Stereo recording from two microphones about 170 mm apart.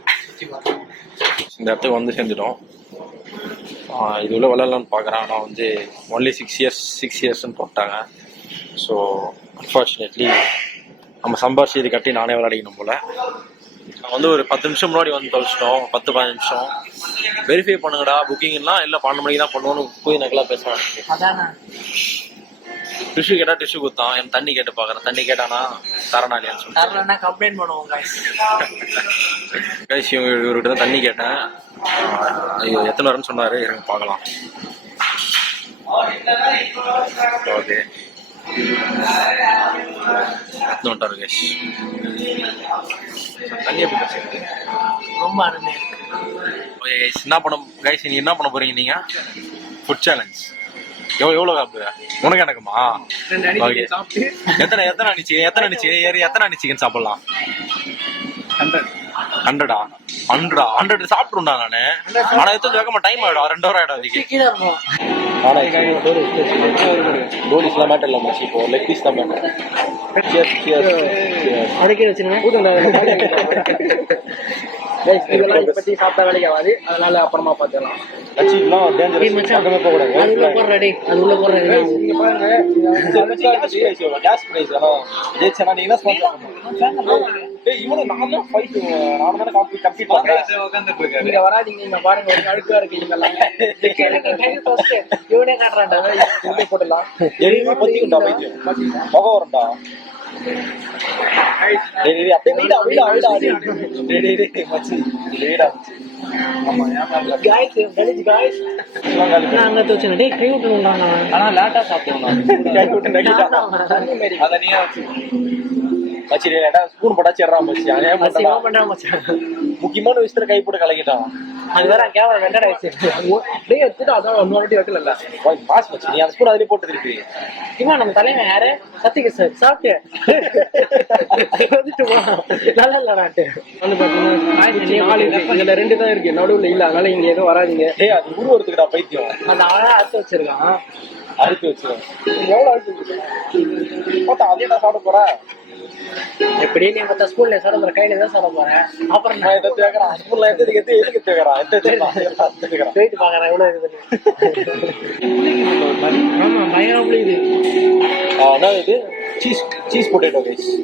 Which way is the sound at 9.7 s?
15° left (ahead or behind).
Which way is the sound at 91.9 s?
40° left (ahead or behind).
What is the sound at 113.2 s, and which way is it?
A woman's voice, 40° right (ahead or behind).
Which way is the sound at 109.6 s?
35° right (ahead or behind).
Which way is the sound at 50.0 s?
20° left (ahead or behind).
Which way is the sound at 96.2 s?
20° right (ahead or behind).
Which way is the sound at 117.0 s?
25° right (ahead or behind).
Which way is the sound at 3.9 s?
20° left (ahead or behind).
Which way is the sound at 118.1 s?
40° right (ahead or behind).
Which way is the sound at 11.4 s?
10° left (ahead or behind).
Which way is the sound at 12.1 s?
5° left (ahead or behind).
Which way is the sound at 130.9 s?
15° right (ahead or behind).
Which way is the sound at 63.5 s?
25° left (ahead or behind).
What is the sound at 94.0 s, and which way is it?
Speech, 50° right (ahead or behind).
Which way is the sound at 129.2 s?
40° right (ahead or behind).